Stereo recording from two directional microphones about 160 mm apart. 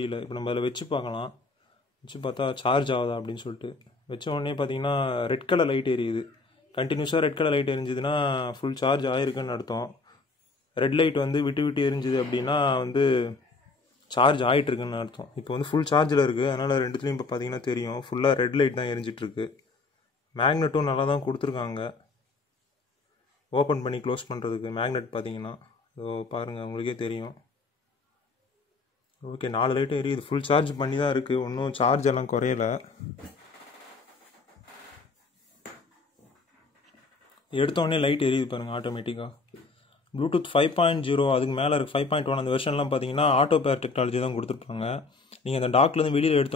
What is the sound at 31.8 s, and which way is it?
Speech, 45° left (ahead or behind).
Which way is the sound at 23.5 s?
30° left (ahead or behind).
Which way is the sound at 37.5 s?
30° left (ahead or behind).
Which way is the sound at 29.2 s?
35° left (ahead or behind).